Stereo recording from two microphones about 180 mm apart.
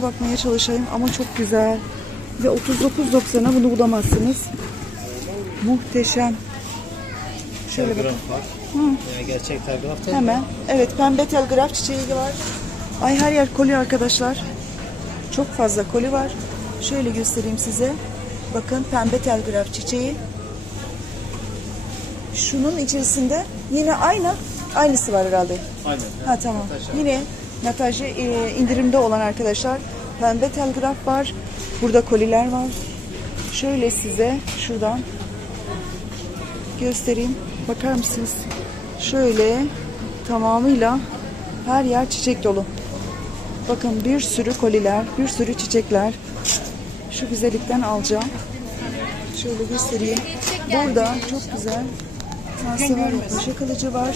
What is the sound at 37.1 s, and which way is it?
A woman's voice, 5° right (ahead or behind).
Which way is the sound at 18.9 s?
5° right (ahead or behind).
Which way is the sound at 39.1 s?
15° right (ahead or behind).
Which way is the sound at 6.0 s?
15° right (ahead or behind).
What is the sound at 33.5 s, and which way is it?
A woman's voice, 5° left (ahead or behind).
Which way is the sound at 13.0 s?
Centre (ahead or behind).